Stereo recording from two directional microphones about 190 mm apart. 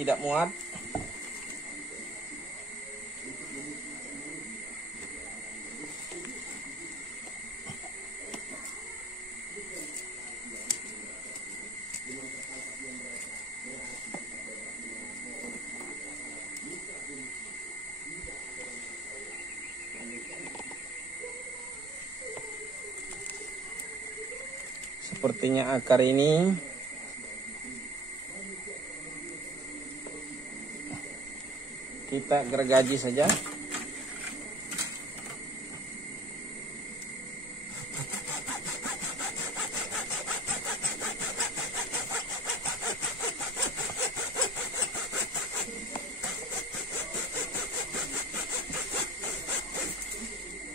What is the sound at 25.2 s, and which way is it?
Speech, 15° right (ahead or behind).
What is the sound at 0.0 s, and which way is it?
Speech, 5° right (ahead or behind).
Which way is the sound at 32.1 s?
15° right (ahead or behind).